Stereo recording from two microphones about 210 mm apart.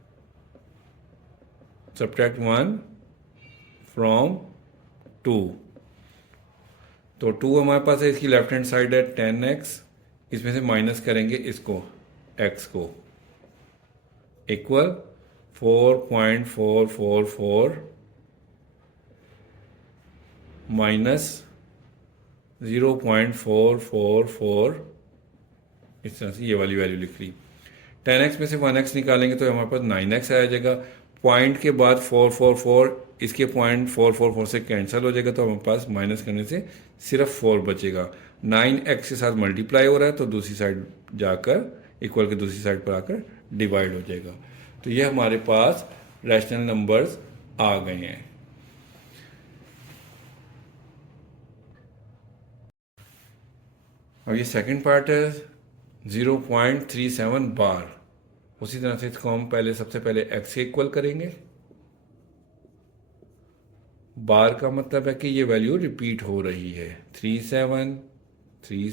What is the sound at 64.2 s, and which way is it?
A man's voice, 60° right (ahead or behind).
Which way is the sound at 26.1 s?
60° right (ahead or behind).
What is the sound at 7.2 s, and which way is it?
Speech, 60° right (ahead or behind).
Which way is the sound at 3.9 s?
60° right (ahead or behind).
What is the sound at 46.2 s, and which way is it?
Speech, 40° right (ahead or behind).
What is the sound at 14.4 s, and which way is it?
Speech, 55° right (ahead or behind).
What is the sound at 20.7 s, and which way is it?
Speech, 60° right (ahead or behind).